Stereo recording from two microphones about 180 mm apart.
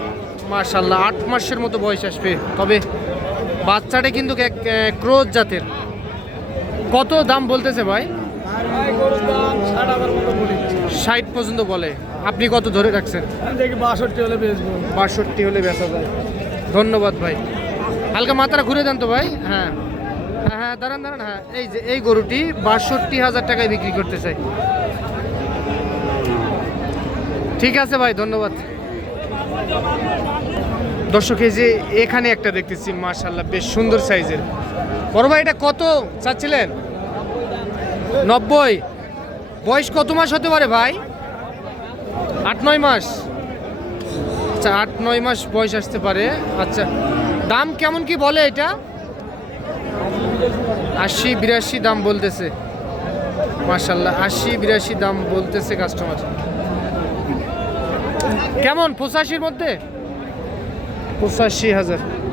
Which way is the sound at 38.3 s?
Centre (ahead or behind).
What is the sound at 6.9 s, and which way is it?
Speech, 5° right (ahead or behind).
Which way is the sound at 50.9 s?
Centre (ahead or behind).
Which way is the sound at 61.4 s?
Centre (ahead or behind).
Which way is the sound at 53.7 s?
Centre (ahead or behind).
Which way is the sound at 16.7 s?
10° right (ahead or behind).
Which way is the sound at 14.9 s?
15° right (ahead or behind).